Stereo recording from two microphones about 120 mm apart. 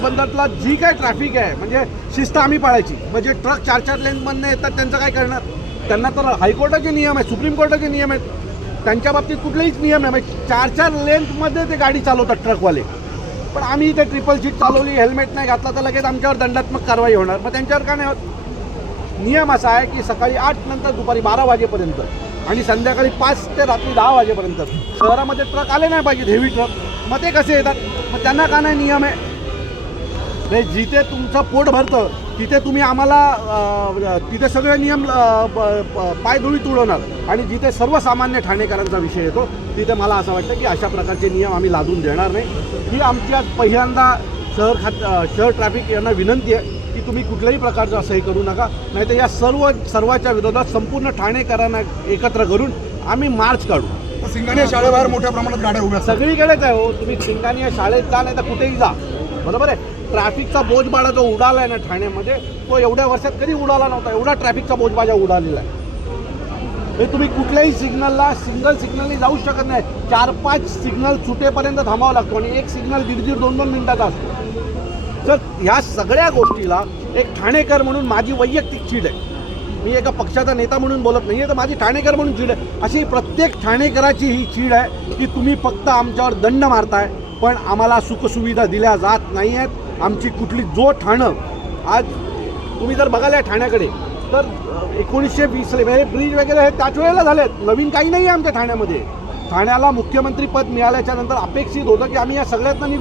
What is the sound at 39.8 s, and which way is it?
Speech, 30° left (ahead or behind).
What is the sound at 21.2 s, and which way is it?
Speech, 25° left (ahead or behind).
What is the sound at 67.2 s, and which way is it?
A man's voice, 30° left (ahead or behind).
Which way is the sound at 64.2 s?
25° left (ahead or behind).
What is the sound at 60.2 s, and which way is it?
Speech, 25° left (ahead or behind).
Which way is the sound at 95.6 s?
30° left (ahead or behind).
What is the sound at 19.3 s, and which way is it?
Speech, 30° left (ahead or behind).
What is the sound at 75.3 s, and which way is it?
A man's voice, 30° left (ahead or behind).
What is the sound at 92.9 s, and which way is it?
Speech, 20° left (ahead or behind).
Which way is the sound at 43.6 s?
30° left (ahead or behind).